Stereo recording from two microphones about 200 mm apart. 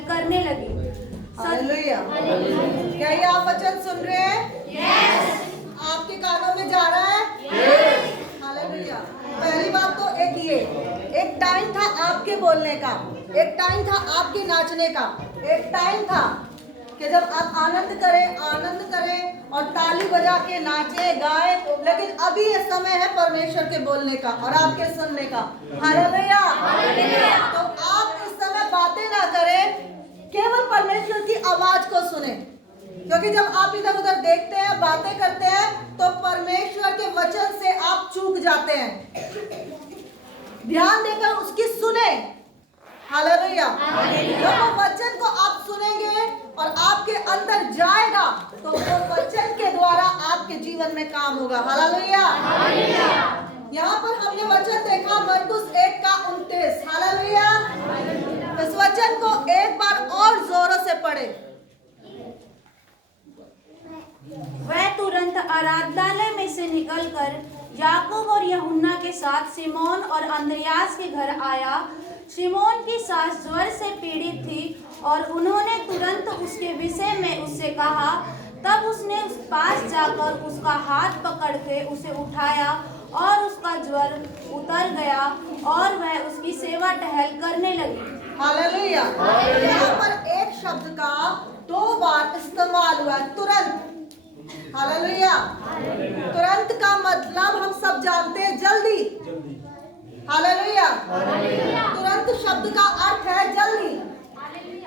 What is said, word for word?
करने लगी। हालेलुया। क्या ये आप वचन सुन रहे हैं? यस। आपके कानों में जा रहा है? यस। हालेलुया। पहली बात तो एक ये, एक टाइम था आपके बोलने का, एक टाइम था आपके नाचने का, एक टाइम था कि जब आप आनंद करें आनंद करें और ताली बजा के नाचे गाए, लेकिन अभी ये समय है परमेश्वर के बोलने का और आपके सुनने का। हालेलुया। तो आप इस समय बातें ना करें, केवल परमेश्वर की आवाज को सुने, क्योंकि जब आप इधर उधर देखते हैं बातें करते हैं तो परमेश्वर के वचन से आप चूक जाते हैं। ध्यान देकर उसकी सुने। हालेलुया। जब वो वचन को आप सुनेंगे और आपके अंदर जाएगा तो वो वचन के द्वारा आपके जीवन में काम होगा। हालेलुया। यहाँ पर हमने वचन देखा मरकुस एक का उनतीस। हालेलुया। इस वचन को एक बार और जोरों से पढ़े। वह तुरंत आराधनालय में से निकलकर याकूब और यूहन्ना के साथ सिमोन और अंद्रयास के घर आया। सिमोन की सास ज्वर से पीड़ित थी और उन्होंने तुरंत उसके विषय में उससे कहा। तब उसने उस पास जाकर उसका हाथ पकड़ के उसे उठाया और उसका ज्वर उतर गया और वह उसकी सेवा टहल करने लगी। हालेलुया। यहाँ पर एक शब्द का दो बार इस्तेमाल हुआ, तुरंत। हालेलुया। तुरंत का मतलब हम सब जानते हैं, जल्दी। हालेलुया। तुरंत शब्द का अर्थ है जल्दी।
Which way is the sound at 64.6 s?
10° left (ahead or behind).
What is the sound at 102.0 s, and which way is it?
A woman's voice, 20° left (ahead or behind).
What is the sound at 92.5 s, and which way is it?
A woman's voice, 10° left (ahead or behind).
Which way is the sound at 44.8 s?
15° left (ahead or behind).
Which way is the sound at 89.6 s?
15° right (ahead or behind).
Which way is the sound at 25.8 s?
5° left (ahead or behind).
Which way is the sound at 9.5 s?
15° left (ahead or behind).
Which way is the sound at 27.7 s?
20° left (ahead or behind).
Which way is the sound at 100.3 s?
Centre (ahead or behind).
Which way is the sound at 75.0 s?
10° left (ahead or behind).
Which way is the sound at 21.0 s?
Centre (ahead or behind).